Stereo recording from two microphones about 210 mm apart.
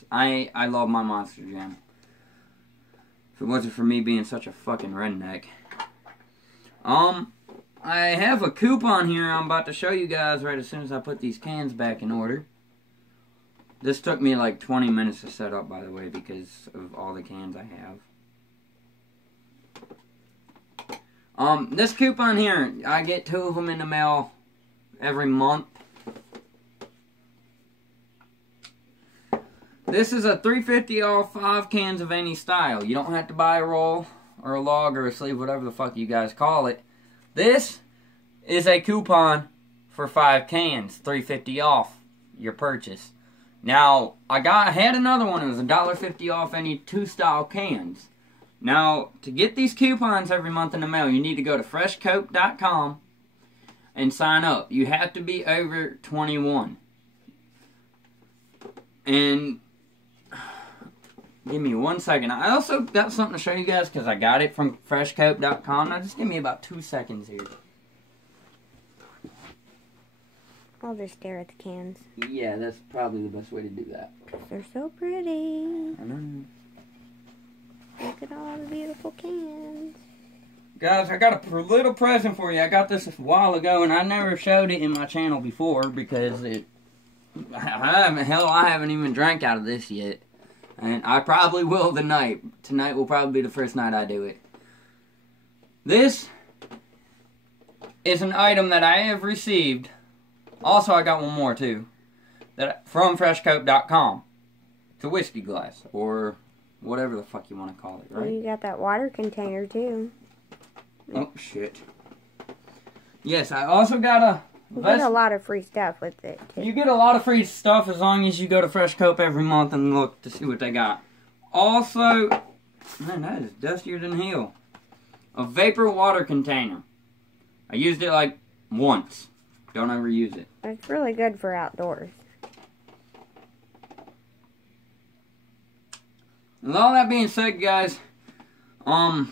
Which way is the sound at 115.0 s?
10° left (ahead or behind).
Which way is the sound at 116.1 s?
15° left (ahead or behind).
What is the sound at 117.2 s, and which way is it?
Speech, 25° left (ahead or behind).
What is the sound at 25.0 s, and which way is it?
Speech, 10° left (ahead or behind).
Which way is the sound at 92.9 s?
15° left (ahead or behind).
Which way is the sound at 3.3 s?
10° left (ahead or behind).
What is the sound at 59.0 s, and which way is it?
Speech, 5° left (ahead or behind).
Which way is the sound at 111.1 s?
15° left (ahead or behind).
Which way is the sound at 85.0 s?
35° left (ahead or behind).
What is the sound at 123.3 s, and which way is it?
Speech, 5° left (ahead or behind).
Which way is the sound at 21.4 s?
10° left (ahead or behind).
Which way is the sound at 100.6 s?
Centre (ahead or behind).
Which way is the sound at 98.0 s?
5° left (ahead or behind).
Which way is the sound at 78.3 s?
Centre (ahead or behind).